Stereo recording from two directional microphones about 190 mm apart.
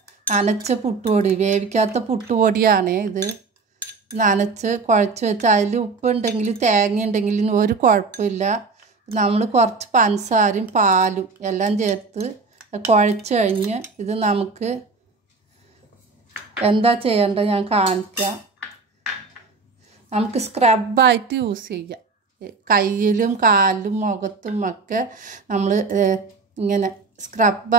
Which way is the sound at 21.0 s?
65° right (ahead or behind).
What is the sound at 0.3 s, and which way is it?
A woman's voice, 35° right (ahead or behind).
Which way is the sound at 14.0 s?
35° right (ahead or behind).